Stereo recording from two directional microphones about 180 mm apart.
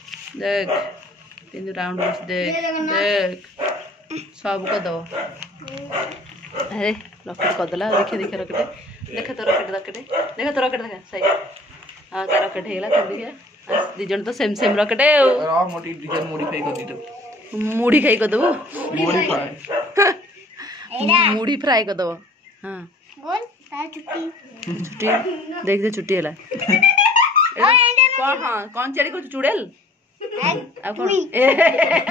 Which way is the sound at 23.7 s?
15° right (ahead or behind).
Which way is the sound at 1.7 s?
Centre (ahead or behind).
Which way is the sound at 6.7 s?
5° left (ahead or behind).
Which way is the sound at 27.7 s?
35° right (ahead or behind).